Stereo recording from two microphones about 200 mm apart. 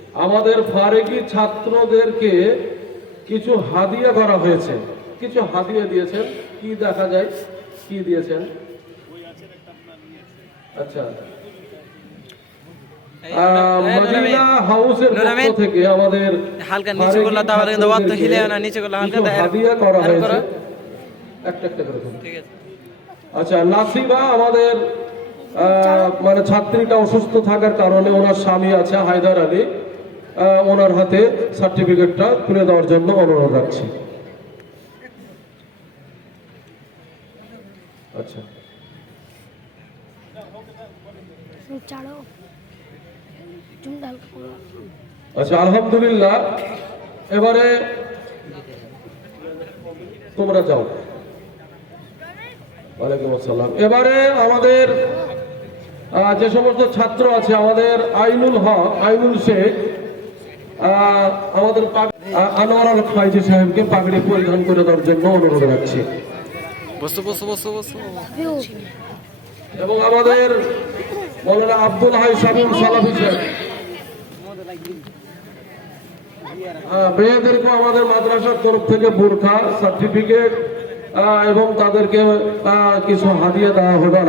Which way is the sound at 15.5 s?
55° right (ahead or behind).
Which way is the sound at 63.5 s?
55° right (ahead or behind).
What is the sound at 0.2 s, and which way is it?
A man's voice, 60° right (ahead or behind).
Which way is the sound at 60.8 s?
55° right (ahead or behind).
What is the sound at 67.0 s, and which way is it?
Speech, 25° right (ahead or behind).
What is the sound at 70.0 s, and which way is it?
Speech, 55° right (ahead or behind).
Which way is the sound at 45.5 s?
55° right (ahead or behind).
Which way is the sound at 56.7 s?
55° right (ahead or behind).